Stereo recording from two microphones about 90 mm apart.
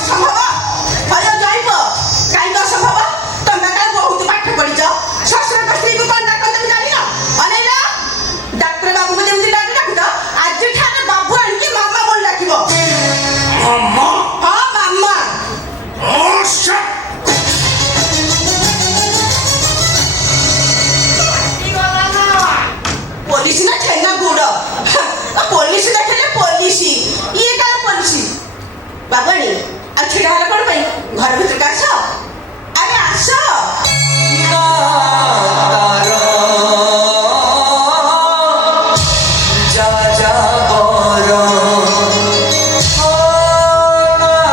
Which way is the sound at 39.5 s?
35° right (ahead or behind).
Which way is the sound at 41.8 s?
45° right (ahead or behind).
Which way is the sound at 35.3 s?
35° right (ahead or behind).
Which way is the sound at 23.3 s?
40° right (ahead or behind).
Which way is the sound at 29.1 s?
40° right (ahead or behind).